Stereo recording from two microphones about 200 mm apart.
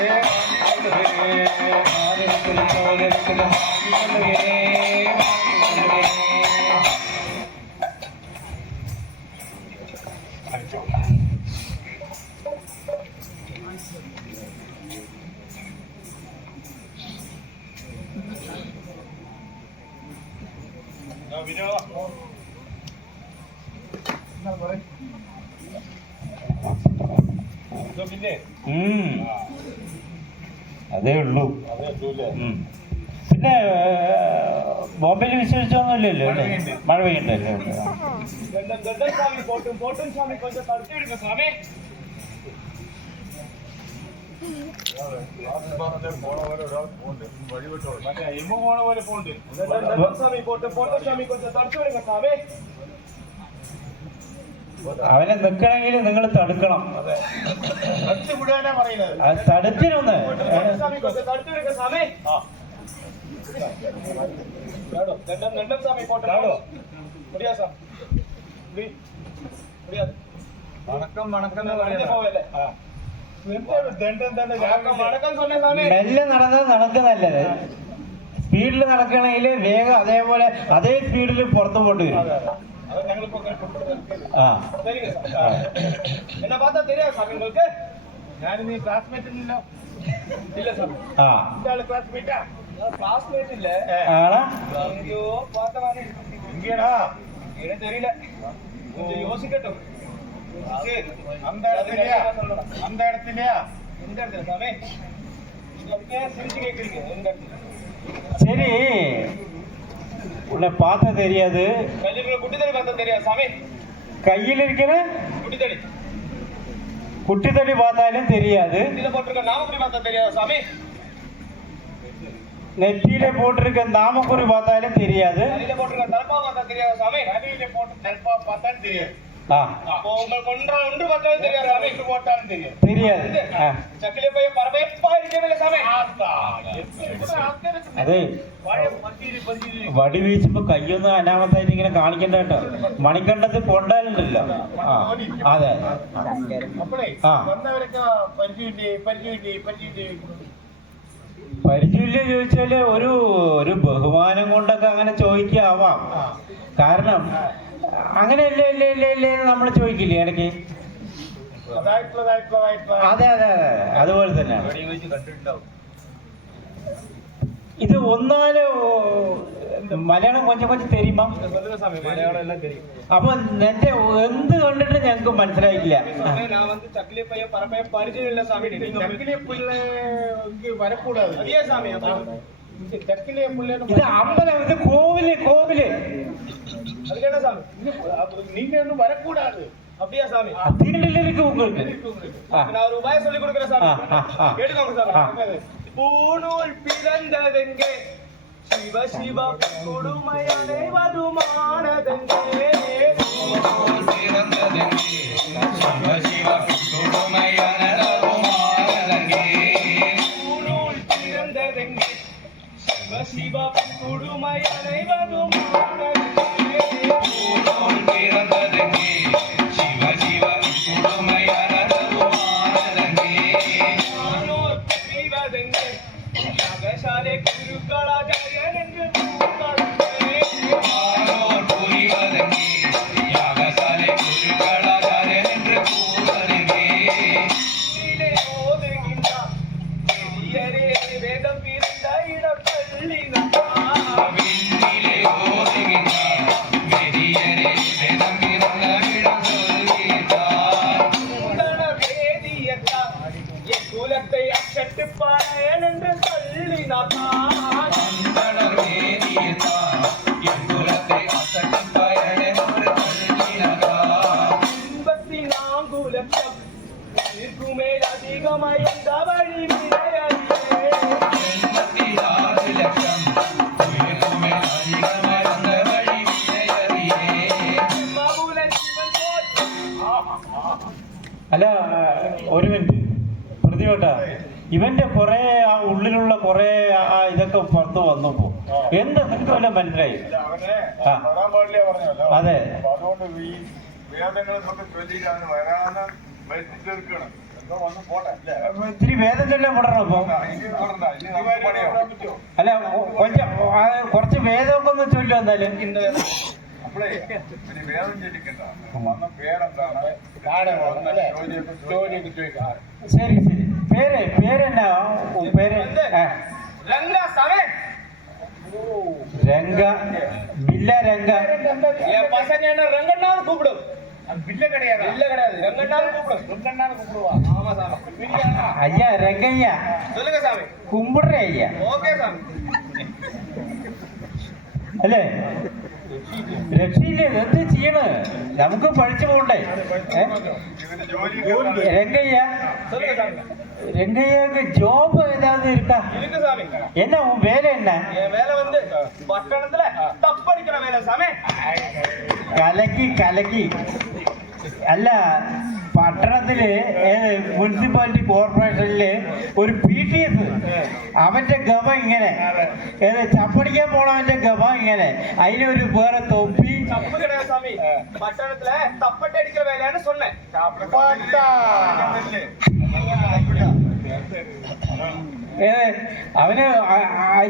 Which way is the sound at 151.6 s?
60° right (ahead or behind).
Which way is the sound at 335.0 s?
65° right (ahead or behind).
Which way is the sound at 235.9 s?
70° right (ahead or behind).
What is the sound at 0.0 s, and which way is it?
Music, 55° right (ahead or behind).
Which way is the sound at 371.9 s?
70° right (ahead or behind).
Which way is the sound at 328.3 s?
65° right (ahead or behind).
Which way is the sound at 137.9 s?
65° right (ahead or behind).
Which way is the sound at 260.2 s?
55° right (ahead or behind).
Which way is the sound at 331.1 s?
65° right (ahead or behind).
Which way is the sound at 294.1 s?
70° right (ahead or behind).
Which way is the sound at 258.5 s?
60° right (ahead or behind).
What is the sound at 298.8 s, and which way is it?
A man's voice, 65° right (ahead or behind).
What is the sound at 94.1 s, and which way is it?
A man's voice, 60° right (ahead or behind).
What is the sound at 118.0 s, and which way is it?
A man's voice, 60° right (ahead or behind).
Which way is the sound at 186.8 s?
60° right (ahead or behind).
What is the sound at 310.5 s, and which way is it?
A man's voice, 65° right (ahead or behind).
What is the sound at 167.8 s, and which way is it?
Speech, 65° right (ahead or behind).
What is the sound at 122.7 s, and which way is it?
A man's voice, 65° right (ahead or behind).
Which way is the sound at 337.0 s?
65° right (ahead or behind).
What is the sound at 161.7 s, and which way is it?
A man's voice, 60° right (ahead or behind).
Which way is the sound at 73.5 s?
50° right (ahead or behind).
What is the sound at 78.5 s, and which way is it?
A man's voice, 55° right (ahead or behind).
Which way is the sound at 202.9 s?
65° right (ahead or behind).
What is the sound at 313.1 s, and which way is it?
A man's voice, 65° right (ahead or behind).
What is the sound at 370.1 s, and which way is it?
A man's voice, 25° right (ahead or behind).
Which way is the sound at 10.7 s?
60° right (ahead or behind).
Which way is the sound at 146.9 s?
65° right (ahead or behind).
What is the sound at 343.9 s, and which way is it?
A man's voice, 65° right (ahead or behind).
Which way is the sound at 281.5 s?
55° right (ahead or behind).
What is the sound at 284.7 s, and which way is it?
A man's voice, 55° right (ahead or behind).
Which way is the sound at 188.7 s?
60° right (ahead or behind).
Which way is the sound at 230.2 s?
65° right (ahead or behind).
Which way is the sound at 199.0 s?
60° right (ahead or behind).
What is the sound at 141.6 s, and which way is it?
A man's voice, 65° right (ahead or behind).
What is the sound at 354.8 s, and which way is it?
A man's voice, 70° right (ahead or behind).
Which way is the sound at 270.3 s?
55° right (ahead or behind).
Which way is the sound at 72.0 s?
50° right (ahead or behind).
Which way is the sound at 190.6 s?
60° right (ahead or behind).